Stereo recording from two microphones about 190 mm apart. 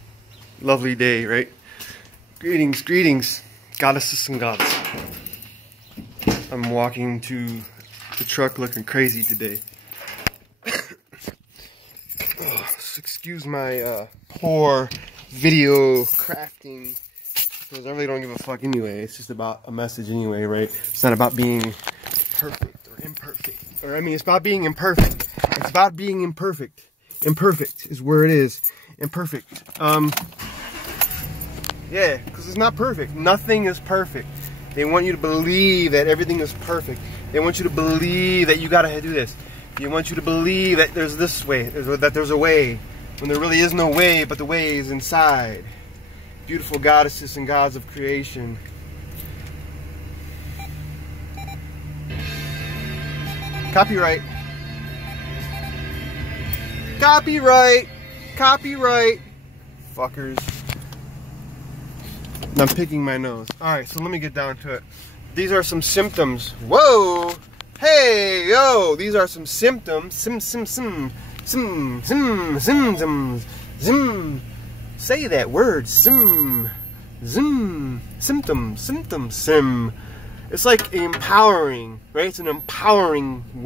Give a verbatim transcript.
Lovely day, right? Greetings, greetings, goddesses and gods. I'm walking to the truck looking crazy today. Oh, excuse my uh, poor video crafting, because I really don't give a fuck anyway. It's just about a message anyway, right? It's not about being perfect or imperfect. Or I mean, it's about being imperfect. It's about being imperfect. Imperfect is where it is. Imperfect. Um, yeah, because it's not perfect. Nothing is perfect. They want you to believe that everything is perfect. They want you to believe that you gotta do this. They want you to believe that there's this way, that there's a way, when there really is no way, but the way is inside. Beautiful goddesses and gods of creation. Copyright. Copyright. Copyright. Fuckers. I'm picking my nose. Alright, so let me get down to it. These are some symptoms. Whoa! Hey, yo! These are some symptoms. Sim, sim, sim. Sim, sim, sim, sim. Zim. Say that word. Sim. Zim. Symptoms. Symptoms. Sim. It's like empowering, right? It's an empowering word.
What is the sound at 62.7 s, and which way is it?
Speech, centre (ahead or behind).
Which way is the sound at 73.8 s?
25° left (ahead or behind).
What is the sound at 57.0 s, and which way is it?
Speech, 25° left (ahead or behind).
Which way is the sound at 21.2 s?
15° left (ahead or behind).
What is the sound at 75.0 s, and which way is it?
Speech, 10° left (ahead or behind).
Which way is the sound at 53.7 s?
15° left (ahead or behind).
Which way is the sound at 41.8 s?
15° left (ahead or behind).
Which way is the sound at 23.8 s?
50° left (ahead or behind).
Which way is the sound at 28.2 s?
15° left (ahead or behind).